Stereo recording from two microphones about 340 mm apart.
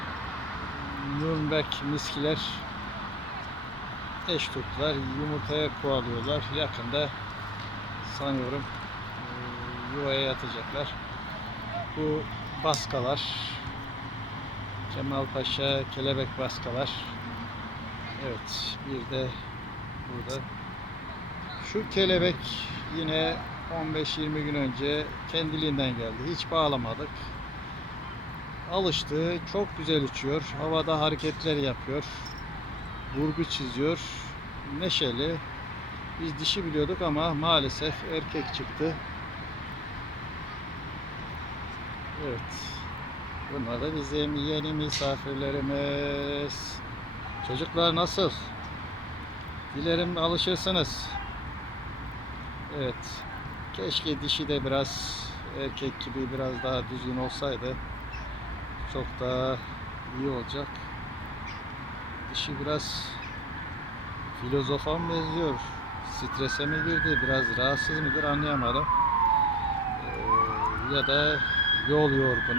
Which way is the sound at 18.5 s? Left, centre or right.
Centre.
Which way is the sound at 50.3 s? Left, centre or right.
Centre.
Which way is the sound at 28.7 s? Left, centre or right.
Centre.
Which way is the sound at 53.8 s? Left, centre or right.
Centre.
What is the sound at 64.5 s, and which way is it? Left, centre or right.
Speech, centre.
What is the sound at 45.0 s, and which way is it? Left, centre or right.
Speech, centre.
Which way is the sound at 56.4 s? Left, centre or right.
Centre.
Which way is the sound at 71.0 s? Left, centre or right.
Centre.